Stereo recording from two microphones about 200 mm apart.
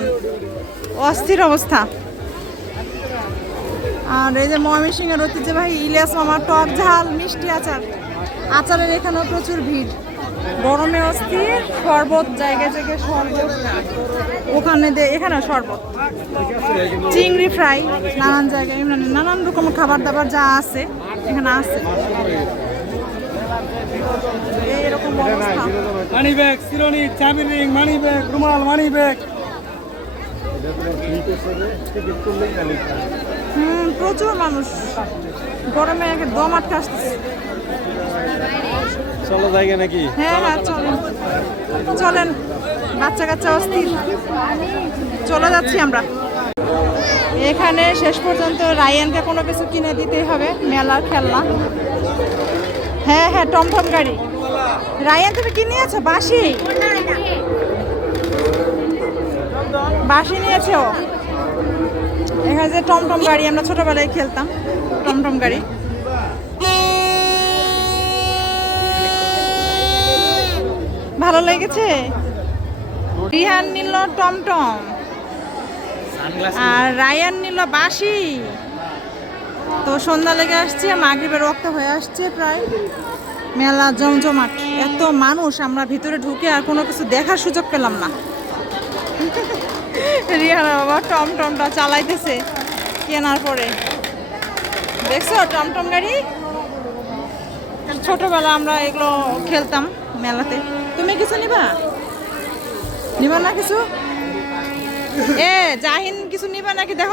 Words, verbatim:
অস্থির অবস্থা। আর এই যে ময়মনসিংহের ঐতিহ্যবাহী ইলিয়াস মামার টক ঝাল মিষ্টি আচার, আচারের এখানেও প্রচুর ভিড়। গরমে অস্থির, শরবত জায়গায় জায়গায় শরবত, ওখানে এখানে শরবত, চিংড়ি ফ্রাই, নানান জায়গায় মানে নানান রকম খাবার দাবার যা আছে এখানে আছে। এইরকম অবস্থা। মানি ব্যাগ, চিরুনি, চাবি রিং, মানি ব্যাগ, রুমাল, মানি ব্যাগ, হুম প্রচুর মানুষ, গরমে দম আটকে আসতেছে। চলো জায়গা নাকি? হ্যাঁ হ্যাঁ চলেন চলেন, বাচ্চা কাচ্চা অস্থির, চলে যাচ্ছি আমরা। এখানে শেষ পর্যন্ত রায়ানকে কোনো কিছু কিনে দিতেই হবে, মেলার খেলনা। হ্যাঁ হ্যাঁ টমটম গাড়ি। রায়ান তুমি কি নিয়েছো? বাঁশি, বাঁশি নিয়েছো? এখানে যে টমটম গাড়ি আমরা ছোটবেলায় খেলতাম, টমটম গাড়ি। ভালো লেগেছে? রিহান নিল টমটম আর রায়ান নিল বাঁশি। তো সন্ধ্যা লেগে আসছে, মাগরিবের রক্ত হয়ে আসছে প্রায়। মেলা জমজমাট, এত মানুষ, আমরা ভিতরে ঢুকে আর কোনো কিছু দেখার সুযোগ পেলাম না। রিহান বাবা টমটমটা চালাইতেছে কেনার পরে, দেখছো টমটম গাড়ি? ছোটবেলা আমরা এগুলো খেলতাম মেলাতে। তুমি কিছু নিবা? নিবা না কিছু? এ জাহিন কিছু নিবা নাকি দেখো?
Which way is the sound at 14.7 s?
20° right (ahead or behind).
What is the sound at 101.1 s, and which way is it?
A woman's voice, 30° right (ahead or behind).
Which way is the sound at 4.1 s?
20° right (ahead or behind).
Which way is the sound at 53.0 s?
10° right (ahead or behind).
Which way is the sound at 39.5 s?
50° left (ahead or behind).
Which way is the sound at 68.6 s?
10° right (ahead or behind).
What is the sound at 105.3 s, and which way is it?
Speech, 5° right (ahead or behind).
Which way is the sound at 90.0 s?
10° right (ahead or behind).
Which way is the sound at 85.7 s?
15° right (ahead or behind).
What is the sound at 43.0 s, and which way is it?
A woman's voice, 5° right (ahead or behind).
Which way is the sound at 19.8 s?
20° right (ahead or behind).